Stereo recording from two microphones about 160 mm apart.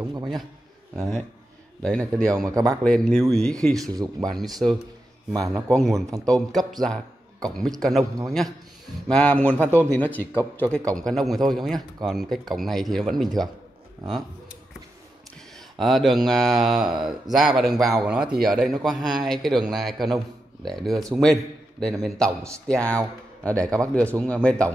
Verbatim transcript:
Đúng các bác nhá. Đấy. Đấy là cái điều mà các bác nên lưu ý khi sử dụng bàn mixer mà nó có nguồn Phantom cấp ra cổng mic Canon các bác nhá. Mà nguồn Phantom thì nó chỉ cấp cho cái cổng Canon này thôi các bác nhá. Còn cái cổng này thì nó vẫn bình thường. Đó. À, đường à, ra và đường vào của nó thì ở đây nó có hai cái đường này Canon để đưa xuống main. Đây là main tổng, stay out để các bác đưa xuống main tổng.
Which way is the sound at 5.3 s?
20° right (ahead or behind).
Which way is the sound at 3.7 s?
25° right (ahead or behind).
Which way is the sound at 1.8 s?
5° left (ahead or behind).